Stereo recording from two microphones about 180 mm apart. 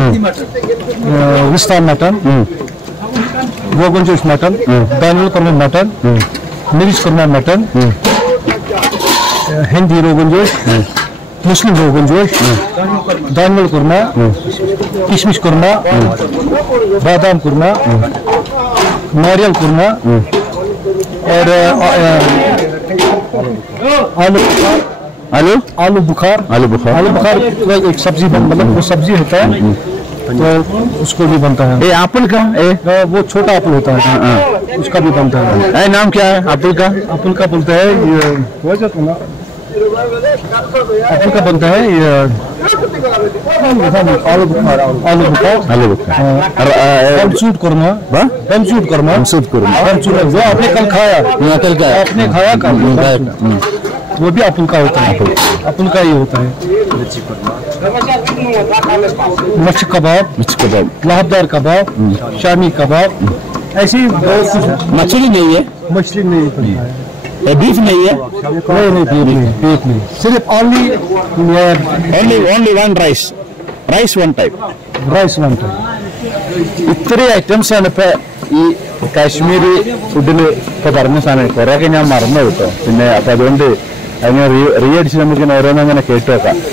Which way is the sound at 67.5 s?
40° right (ahead or behind).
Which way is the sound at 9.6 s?
5° right (ahead or behind).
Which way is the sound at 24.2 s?
5° right (ahead or behind).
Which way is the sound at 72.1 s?
45° right (ahead or behind).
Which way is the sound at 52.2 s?
5° right (ahead or behind).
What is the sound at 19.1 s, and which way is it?
A man's voice, 5° right (ahead or behind).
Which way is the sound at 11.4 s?
5° right (ahead or behind).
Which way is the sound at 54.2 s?
5° right (ahead or behind).